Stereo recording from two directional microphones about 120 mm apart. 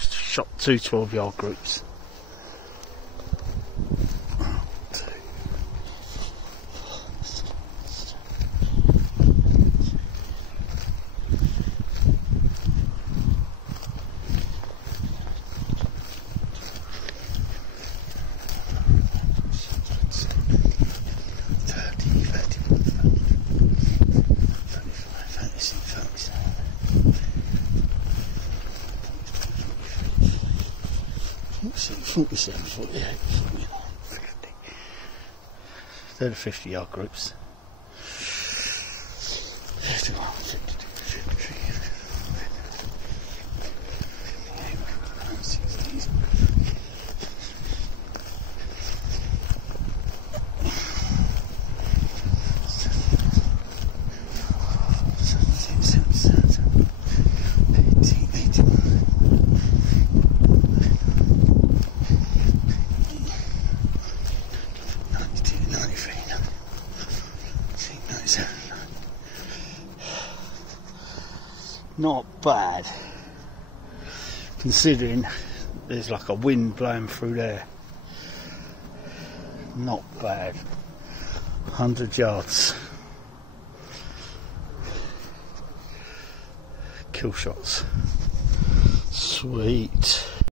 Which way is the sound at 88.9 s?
Centre (ahead or behind).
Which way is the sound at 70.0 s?
50° right (ahead or behind).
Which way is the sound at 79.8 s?
20° right (ahead or behind).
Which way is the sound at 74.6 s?
25° right (ahead or behind).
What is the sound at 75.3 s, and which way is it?
Speech, 5° right (ahead or behind).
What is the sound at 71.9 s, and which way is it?
Speech, 30° right (ahead or behind).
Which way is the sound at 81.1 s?
25° right (ahead or behind).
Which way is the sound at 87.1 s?
10° right (ahead or behind).